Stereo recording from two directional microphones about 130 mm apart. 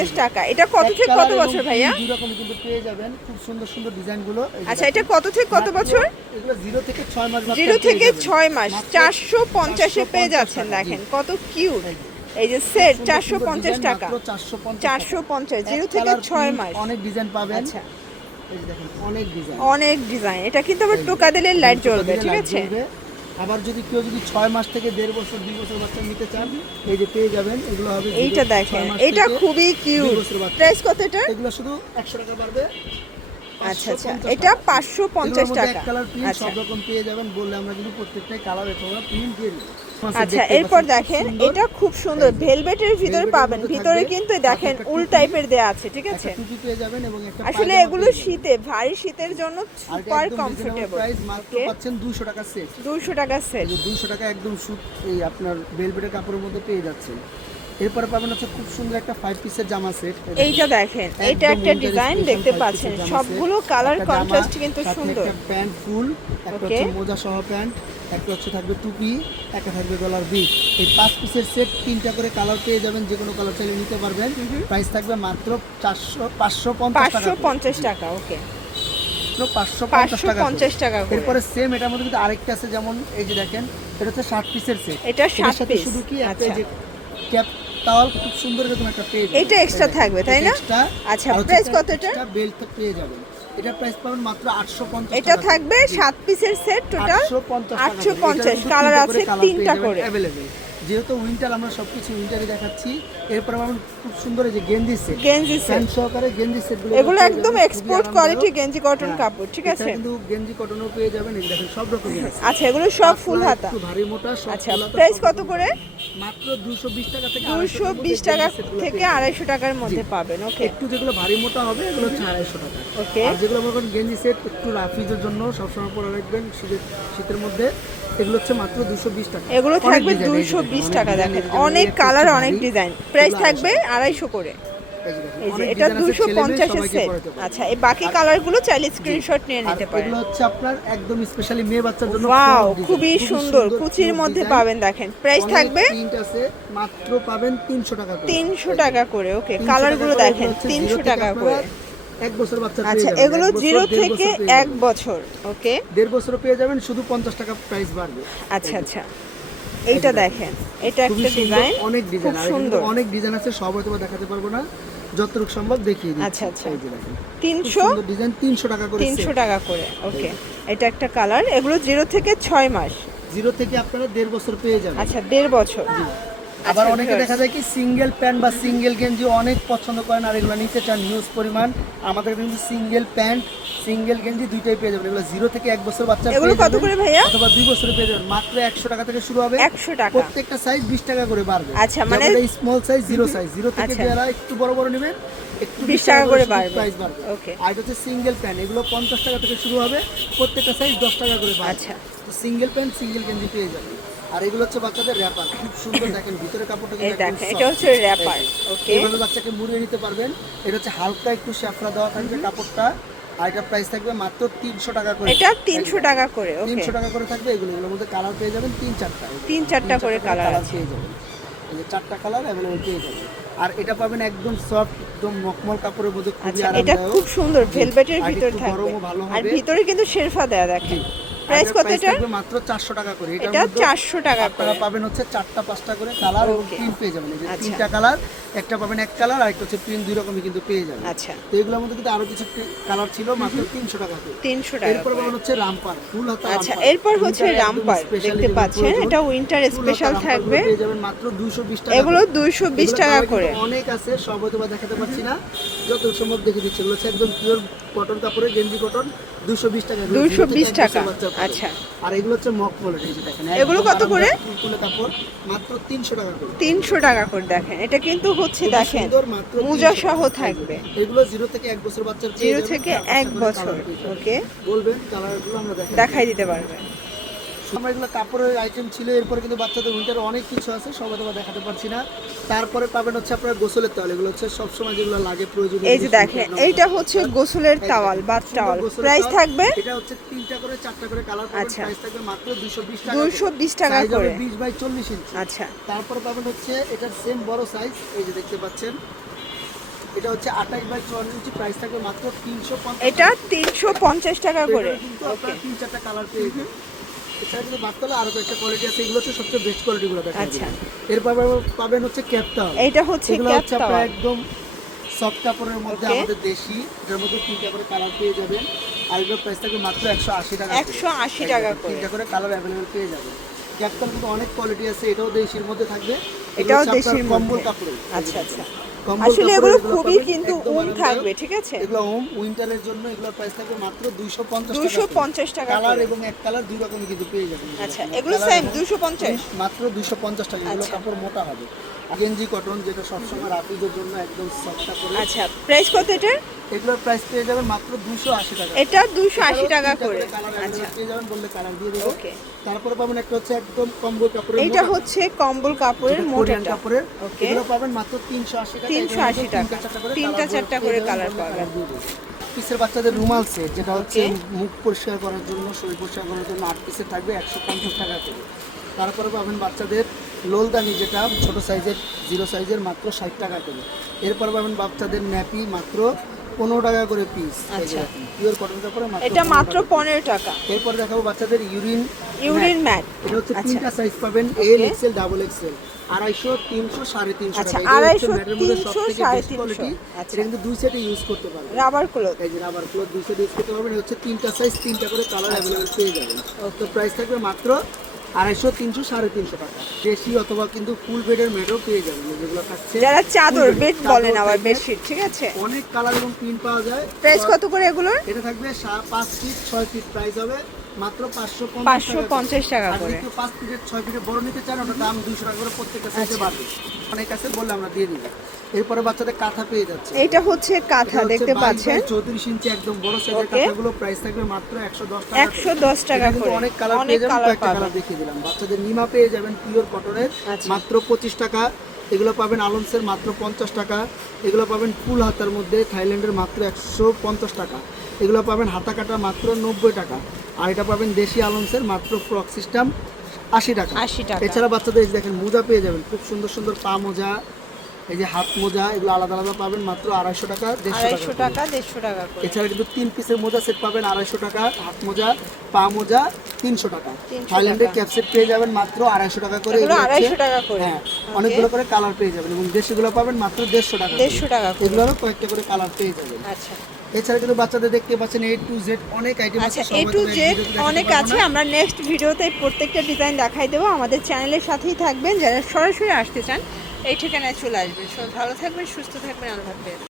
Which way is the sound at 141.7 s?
15° left (ahead or behind).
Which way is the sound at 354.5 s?
25° right (ahead or behind).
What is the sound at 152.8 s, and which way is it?
A woman's voice, 30° right (ahead or behind).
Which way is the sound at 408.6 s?
5° right (ahead or behind).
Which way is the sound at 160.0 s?
20° right (ahead or behind).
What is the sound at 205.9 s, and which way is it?
Speech, 15° right (ahead or behind).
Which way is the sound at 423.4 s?
15° right (ahead or behind).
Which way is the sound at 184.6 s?
20° right (ahead or behind).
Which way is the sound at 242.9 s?
10° right (ahead or behind).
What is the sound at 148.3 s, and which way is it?
A woman's voice, 10° right (ahead or behind).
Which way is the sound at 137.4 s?
10° right (ahead or behind).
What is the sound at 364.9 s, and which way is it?
A woman's voice, 25° right (ahead or behind).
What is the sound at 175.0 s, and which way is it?
Speech, 10° right (ahead or behind).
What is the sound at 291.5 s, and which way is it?
Speech, 15° right (ahead or behind).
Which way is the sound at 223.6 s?
15° right (ahead or behind).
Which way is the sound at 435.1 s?
10° left (ahead or behind).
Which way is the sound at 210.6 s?
20° right (ahead or behind).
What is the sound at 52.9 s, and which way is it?
Speech, 15° right (ahead or behind).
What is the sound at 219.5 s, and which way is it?
Speech, 10° right (ahead or behind).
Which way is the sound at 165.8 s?
10° right (ahead or behind).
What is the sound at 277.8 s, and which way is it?
Speech, 20° right (ahead or behind).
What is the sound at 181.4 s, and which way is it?
Speech, 10° right (ahead or behind).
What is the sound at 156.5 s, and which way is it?
Speech, 10° left (ahead or behind).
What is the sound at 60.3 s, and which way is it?
Speech, 15° right (ahead or behind).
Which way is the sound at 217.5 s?
30° right (ahead or behind).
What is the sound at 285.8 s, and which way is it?
Speech, 20° right (ahead or behind).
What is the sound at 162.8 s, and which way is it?
Speech, 15° left (ahead or behind).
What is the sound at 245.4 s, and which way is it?
A woman's voice, 15° right (ahead or behind).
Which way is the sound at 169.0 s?
10° right (ahead or behind).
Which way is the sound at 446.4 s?
5° right (ahead or behind).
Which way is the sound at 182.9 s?
25° right (ahead or behind).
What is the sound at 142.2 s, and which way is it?
A woman's voice, 15° right (ahead or behind).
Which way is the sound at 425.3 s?
15° right (ahead or behind).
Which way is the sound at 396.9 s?
30° right (ahead or behind).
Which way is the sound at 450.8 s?
Centre (ahead or behind).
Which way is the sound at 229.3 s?
10° right (ahead or behind).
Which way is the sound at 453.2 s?
25° right (ahead or behind).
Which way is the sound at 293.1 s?
30° right (ahead or behind).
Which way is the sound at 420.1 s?
25° right (ahead or behind).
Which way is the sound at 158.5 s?
10° right (ahead or behind).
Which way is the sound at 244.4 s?
Centre (ahead or behind).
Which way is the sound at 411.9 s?
15° right (ahead or behind).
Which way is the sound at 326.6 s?
20° right (ahead or behind).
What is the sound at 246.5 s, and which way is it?
A woman's voice, 5° right (ahead or behind).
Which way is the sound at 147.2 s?
20° left (ahead or behind).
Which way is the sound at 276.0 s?
15° right (ahead or behind).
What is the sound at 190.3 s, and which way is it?
Speech, 25° right (ahead or behind).